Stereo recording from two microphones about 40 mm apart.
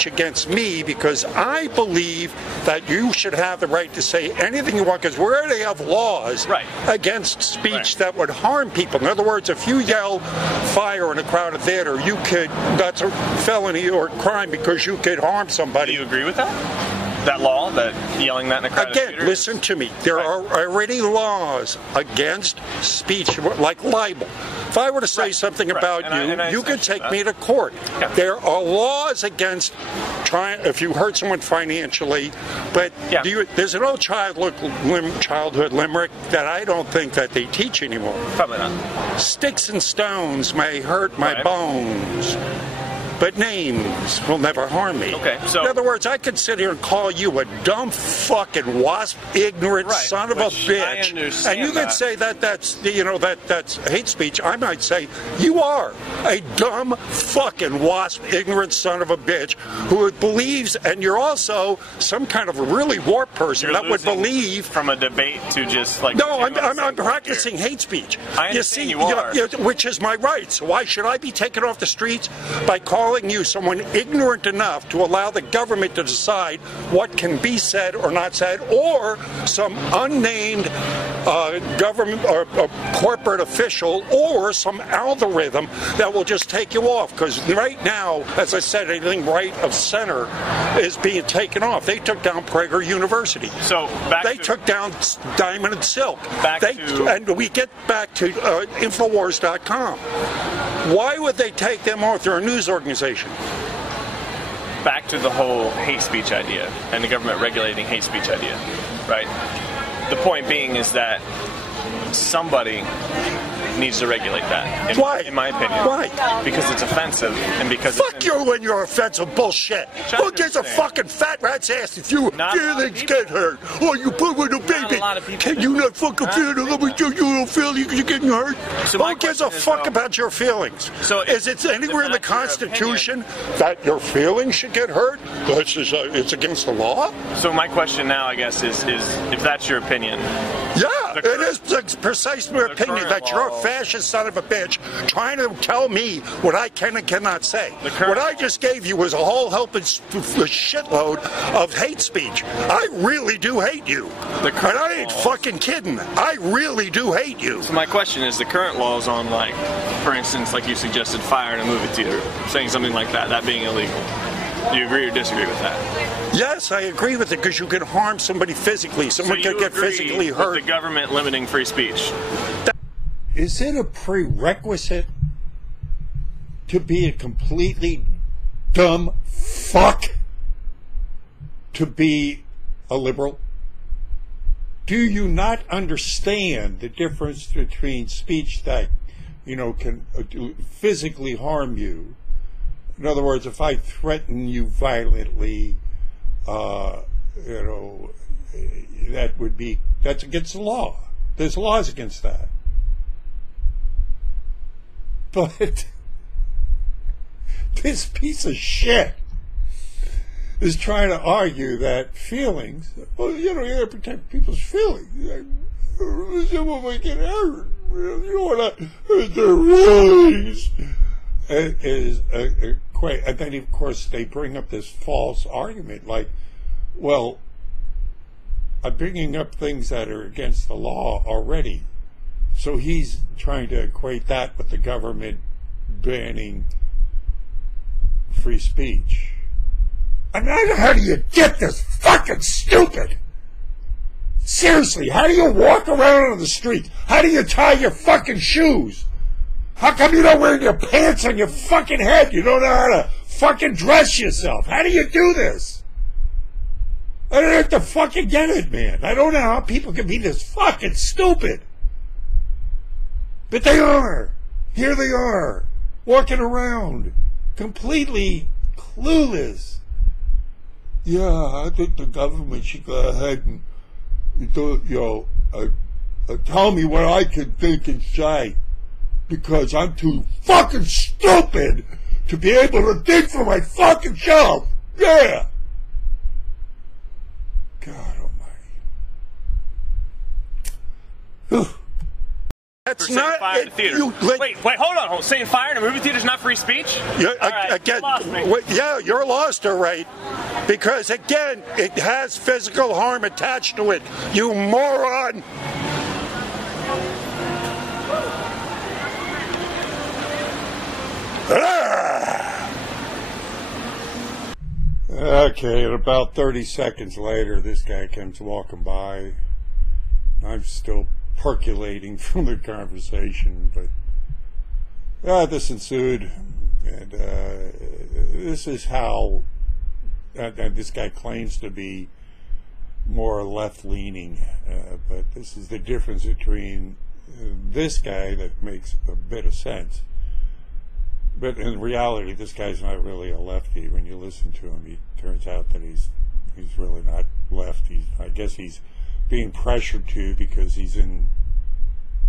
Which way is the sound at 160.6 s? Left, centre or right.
Centre.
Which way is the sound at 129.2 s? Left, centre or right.
Right.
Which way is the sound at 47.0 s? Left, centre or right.
Right.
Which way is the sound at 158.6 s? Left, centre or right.
Centre.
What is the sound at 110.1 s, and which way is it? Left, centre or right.
Speech, left.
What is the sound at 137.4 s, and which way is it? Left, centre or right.
Speech, left.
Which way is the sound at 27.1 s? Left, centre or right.
Right.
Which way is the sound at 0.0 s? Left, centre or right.
Right.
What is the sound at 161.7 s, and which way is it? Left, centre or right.
Speech, centre.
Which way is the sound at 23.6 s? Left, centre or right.
Right.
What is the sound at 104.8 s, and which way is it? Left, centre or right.
Speech, left.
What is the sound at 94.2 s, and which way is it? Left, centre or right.
A man's voice, right.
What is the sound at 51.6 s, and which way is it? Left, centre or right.
A man's voice, right.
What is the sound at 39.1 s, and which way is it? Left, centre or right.
A man's voice, right.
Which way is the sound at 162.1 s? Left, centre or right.
Centre.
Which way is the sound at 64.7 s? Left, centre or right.
Left.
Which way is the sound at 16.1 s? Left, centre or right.
Centre.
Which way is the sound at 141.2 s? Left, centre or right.
Right.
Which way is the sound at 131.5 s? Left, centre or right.
Right.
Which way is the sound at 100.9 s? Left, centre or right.
Right.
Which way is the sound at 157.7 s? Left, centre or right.
Left.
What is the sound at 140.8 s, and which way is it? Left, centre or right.
Speech, right.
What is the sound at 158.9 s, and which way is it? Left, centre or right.
Speech, centre.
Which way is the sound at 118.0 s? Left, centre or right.
Right.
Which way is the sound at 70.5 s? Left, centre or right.
Right.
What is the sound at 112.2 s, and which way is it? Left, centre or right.
Speech, centre.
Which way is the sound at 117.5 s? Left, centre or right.
Centre.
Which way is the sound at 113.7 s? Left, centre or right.
Centre.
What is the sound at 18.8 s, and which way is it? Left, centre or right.
Speech, right.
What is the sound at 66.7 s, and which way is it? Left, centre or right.
A man's voice, right.